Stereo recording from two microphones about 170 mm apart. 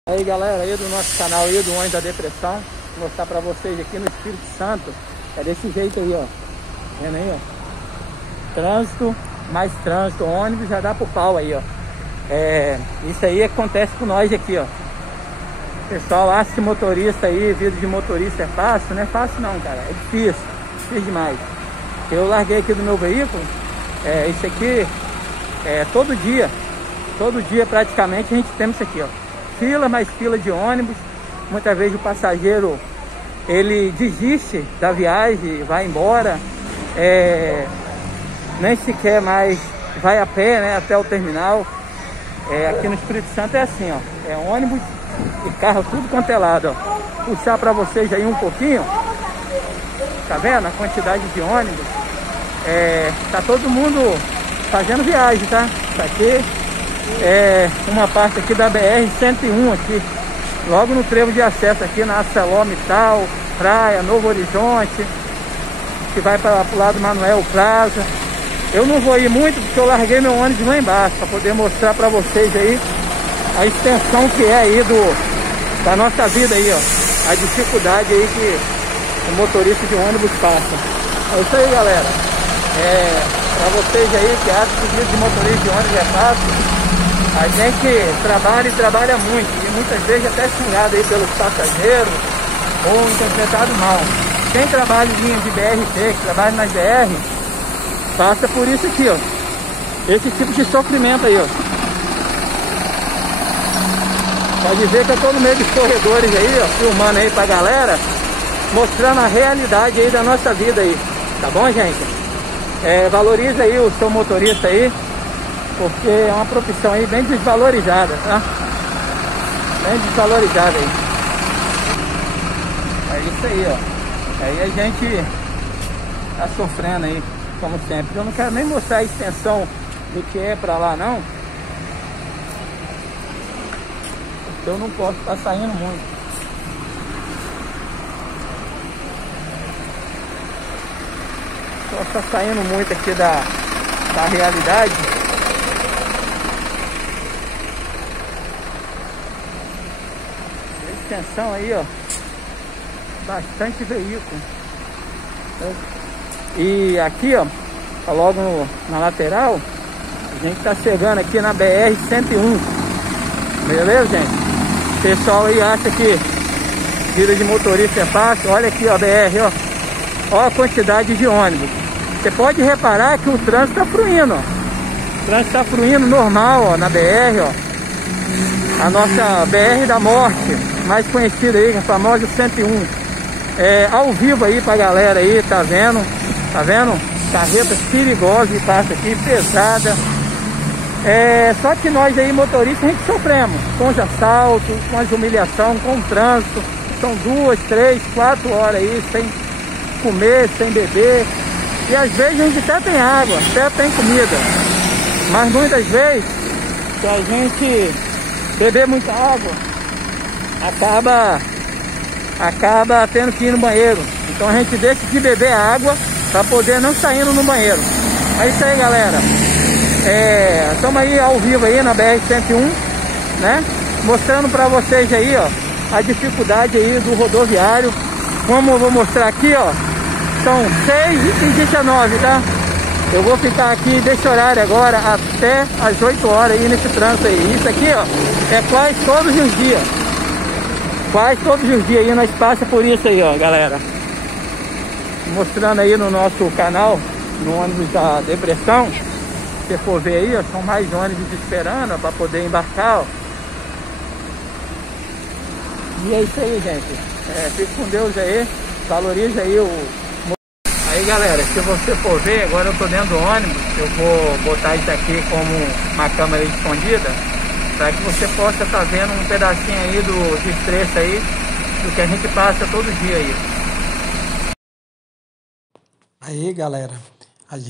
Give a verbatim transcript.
Aí galera, aí do nosso canal aí do Ônibus da Depressão, vou mostrar pra vocês aqui no Espírito Santo. É desse jeito aí, ó. Vendo aí, ó. Trânsito, mais trânsito, ônibus já dá pro pau aí, ó. É, isso aí acontece com nós aqui, ó. O pessoal acha que motorista aí, vida de motorista é fácil, não é fácil não, cara. É difícil, difícil demais. Eu larguei aqui do meu veículo, é, isso aqui, é, todo dia, todo dia praticamente a gente tem isso aqui, ó. Fila, mais fila de ônibus. Muitas vezes o passageiro, ele desiste da viagem, vai embora, é, nem sequer mais vai a pé, né, até o terminal. É, aqui no Espírito Santo é assim, ó, é ônibus e carro tudo quanto é lado, ó. Puxar para vocês aí um pouquinho, tá vendo a quantidade de ônibus? É, tá todo mundo fazendo viagem, tá? Isso aqui é uma parte aqui da B R cento e um aqui, logo no trevo de acesso aqui na ArcelorMittal, Praia, Novo Horizonte, que vai para o lado Manuel Plaza. Eu não vou ir muito porque eu larguei meu ônibus lá embaixo para poder mostrar para vocês aí a extensão que é aí do, da nossa vida aí, ó. A dificuldade aí que o motorista de ônibus passa. É isso aí, galera. É, para vocês aí que acham que o dia de motorista de ônibus é fácil, a gente trabalha e trabalha muito. E muitas vezes até xingado aí pelos passageiros ou interpretado mal. Quem trabalha em linha de B R T, que trabalha nas B R, passa por isso aqui, ó. Esse tipo de sofrimento aí, ó. Pode ver que eu tô no meio dos corredores aí, ó, filmando aí pra galera, mostrando a realidade aí da nossa vida aí. Tá bom, gente? É, valoriza aí o seu motorista aí, porque é uma profissão aí bem desvalorizada, tá? Bem desvalorizada aí. É isso aí, ó. Aí a gente tá sofrendo aí, como sempre. Eu não quero nem mostrar a extensão do que é pra lá, não. Porque eu não posso estar saindo muito. Posso estar saindo muito aqui da, da realidade. A extensão aí, ó. Bastante veículo. E aqui, ó, logo no, na lateral, a gente tá chegando aqui na B R cento e um. Beleza, gente? O pessoal aí acha que vida de motorista é fácil. Olha aqui, ó, a B R, ó. Ó a quantidade de ônibus. Você pode reparar que o trânsito tá fluindo, ó. O trânsito tá fluindo normal, ó, na B R, ó. A nossa B R da morte, mais conhecida aí, a famosa cento e um. É, ao vivo aí pra galera aí, tá vendo? Tá vendo? Carretas perigosas e passa aqui, pesada. É, só que nós aí, motoristas, a gente sofremos com os assaltos, com as humilhações, com o trânsito. São duas, três, quatro horas aí, sem comer, sem beber. E às vezes a gente até tem água, até tem comida. Mas muitas vezes, se a gente beber muita água, acaba... acaba tendo que ir no banheiro. Então a gente deixa de beber água para poder não sair no banheiro. É isso aí, galera. É, estamos aí ao vivo aí na B R cento e um, né? Mostrando para vocês aí, ó, a dificuldade aí do rodoviário. Como eu vou mostrar aqui, ó, são seis e dezenove, tá? Eu vou ficar aqui desse horário agora até as oito horas aí nesse trânsito aí. Isso aqui, ó, é quase todos os dias. Quase todos os dias aí nós passamos por isso aí, ó, galera. Mostrando aí no nosso canal, no ônibus da Depressão. Se você for ver aí, ó, são mais ônibus esperando para poder embarcar, ó. E é isso aí, gente. É, fique com Deus aí. Valoriza aí o... Aí, galera, se você for ver, agora eu tô dentro do ônibus. Eu vou botar isso aqui como uma câmera escondida, para que você possa estar tá vendo um pedacinho aí do despreço aí, do que a gente passa todo dia aí. Aí, galera, a gente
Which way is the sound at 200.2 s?
15° right (ahead or behind).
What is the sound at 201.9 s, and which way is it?
Speech, 20° right (ahead or behind).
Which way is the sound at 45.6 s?
20° right (ahead or behind).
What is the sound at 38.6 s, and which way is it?
Speech, 15° right (ahead or behind).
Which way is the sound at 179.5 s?
25° right (ahead or behind).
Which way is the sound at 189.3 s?
10° right (ahead or behind).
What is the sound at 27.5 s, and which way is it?
Speech, 20° right (ahead or behind).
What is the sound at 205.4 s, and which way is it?
Speech, 15° right (ahead or behind).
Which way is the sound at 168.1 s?
10° right (ahead or behind).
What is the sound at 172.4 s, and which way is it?
Speech, 15° right (ahead or behind).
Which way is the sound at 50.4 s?
Centre (ahead or behind).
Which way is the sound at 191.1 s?
15° right (ahead or behind).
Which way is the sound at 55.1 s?
15° right (ahead or behind).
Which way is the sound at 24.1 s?
10° right (ahead or behind).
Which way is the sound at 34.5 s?
5° right (ahead or behind).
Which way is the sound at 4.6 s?
10° right (ahead or behind).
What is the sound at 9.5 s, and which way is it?
Speech, 20° right (ahead or behind).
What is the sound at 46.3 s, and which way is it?
Speech, 10° right (ahead or behind).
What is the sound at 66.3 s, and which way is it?
Speech, 5° right (ahead or behind).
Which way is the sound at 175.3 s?
35° right (ahead or behind).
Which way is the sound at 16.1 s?
15° right (ahead or behind).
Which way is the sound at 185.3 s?
15° right (ahead or behind).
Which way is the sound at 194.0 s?
15° right (ahead or behind).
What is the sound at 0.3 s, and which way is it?
Speech, centre (ahead or behind).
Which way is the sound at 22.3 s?
20° right (ahead or behind).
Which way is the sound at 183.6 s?
20° right (ahead or behind).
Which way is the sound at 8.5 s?
30° right (ahead or behind).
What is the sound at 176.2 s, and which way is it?
Speech, 15° right (ahead or behind).